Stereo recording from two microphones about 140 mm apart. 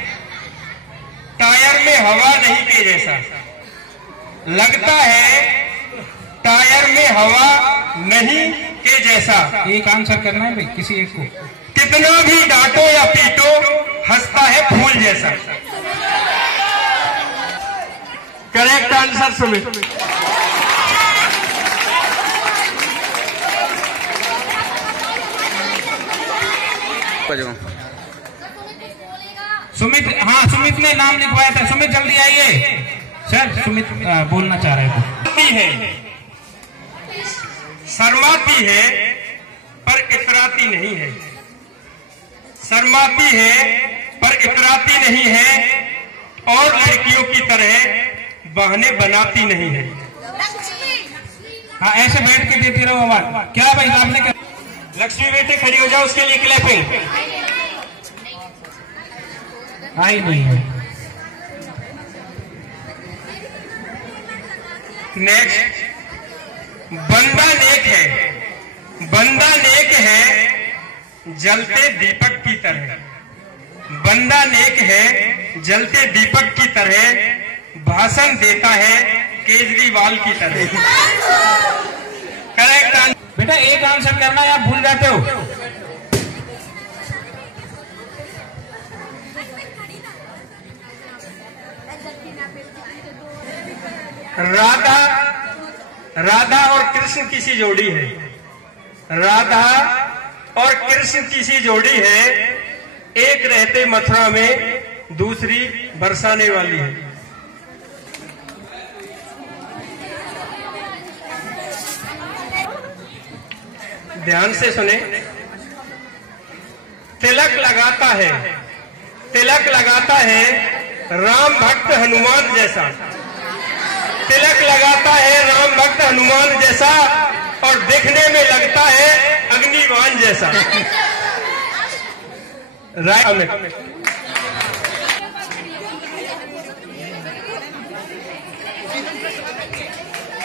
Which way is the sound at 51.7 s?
45° right (ahead or behind).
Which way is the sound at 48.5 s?
40° right (ahead or behind).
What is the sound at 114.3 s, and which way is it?
A man's voice, 40° right (ahead or behind).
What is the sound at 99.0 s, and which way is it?
A man's voice, 40° right (ahead or behind).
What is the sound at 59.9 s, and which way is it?
A man's voice, 45° right (ahead or behind).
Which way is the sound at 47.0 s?
40° right (ahead or behind).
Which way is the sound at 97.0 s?
35° right (ahead or behind).